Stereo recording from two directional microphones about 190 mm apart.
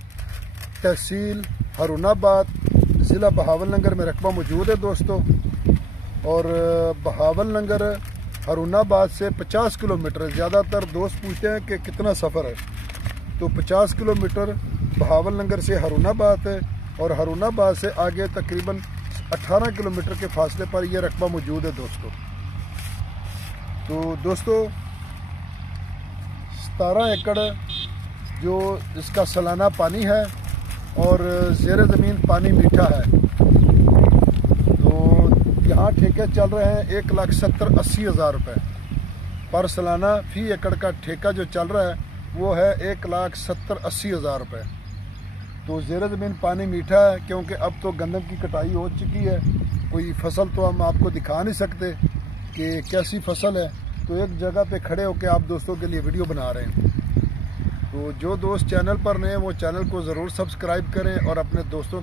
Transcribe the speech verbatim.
तहसील हारूनाबाद, ज़िला बहावलनगर में रकबा मौजूद है दोस्तों। और बहावलनगर हारूनाबाद से पचास किलोमीटर, ज़्यादातर दोस्त पूछते हैं कि कितना सफ़र है, तो पचास किलोमीटर बहावलनगर से हारूनाबाद है और हारूनाबाद से आगे तकरीबन अठारह किलोमीटर के फासले पर यह रकबा मौजूद है दोस्तों। तो दोस्तों सतारह एकड़ जो इसका सालाना पानी है और ज़ेर ज़मीन पानी मीठा है। तो यहाँ ठेके चल रहे हैं एक लाख सत्तर अस्सी हज़ार रुपये पर सालाना। फी एकड़ का ठेका जो चल रहा है वो है एक लाख सत्तर अस्सी हज़ार रुपये। तो ज़ेर ज़मीन पानी मीठा है क्योंकि अब तो गंदम की कटाई हो चुकी है। कोई फसल तो हम आपको दिखा नहीं सकते कि कैसी फसल है, तो एक जगह पे खड़े होकर आप दोस्तों के लिए वीडियो बना रहे हैं। तो जो दोस्त चैनल पर नए वो चैनल को ज़रूर सब्सक्राइब करें और अपने दोस्तों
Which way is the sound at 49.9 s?
10° left (ahead or behind).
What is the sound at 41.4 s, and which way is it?
Speech, 5° right (ahead or behind).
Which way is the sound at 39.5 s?
5° right (ahead or behind).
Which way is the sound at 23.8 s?
5° right (ahead or behind).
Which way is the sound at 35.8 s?
10° right (ahead or behind).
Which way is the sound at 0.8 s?
15° right (ahead or behind).